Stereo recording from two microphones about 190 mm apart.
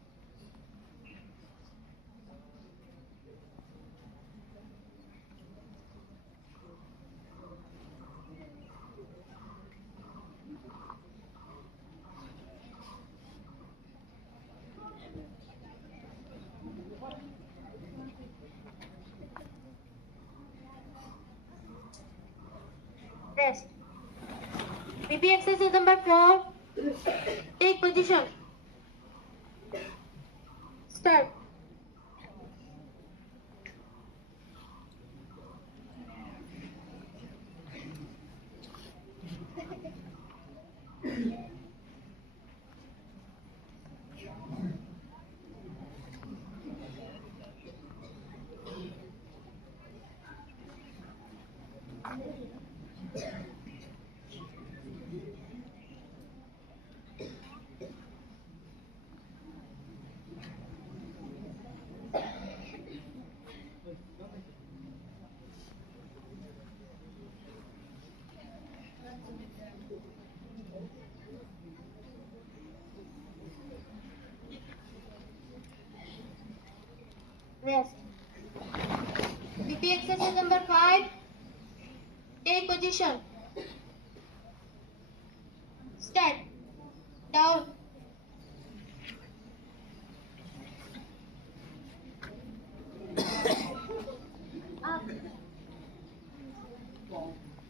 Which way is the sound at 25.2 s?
20° left (ahead or behind).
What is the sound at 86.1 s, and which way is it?
A child's voice, 35° left (ahead or behind).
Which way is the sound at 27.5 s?
30° left (ahead or behind).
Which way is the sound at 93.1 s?
45° left (ahead or behind).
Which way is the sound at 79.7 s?
45° left (ahead or behind).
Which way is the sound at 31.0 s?
50° left (ahead or behind).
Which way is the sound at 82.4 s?
45° left (ahead or behind).